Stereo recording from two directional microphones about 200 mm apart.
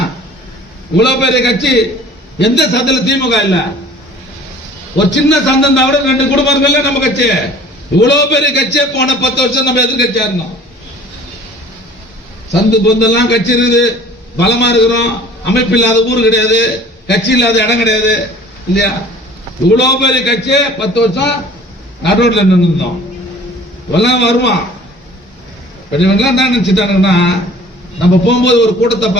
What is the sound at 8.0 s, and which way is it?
A man's voice, 60° left (ahead or behind).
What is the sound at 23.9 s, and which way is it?
A man's voice, 60° left (ahead or behind).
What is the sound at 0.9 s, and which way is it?
A man's voice, 60° left (ahead or behind).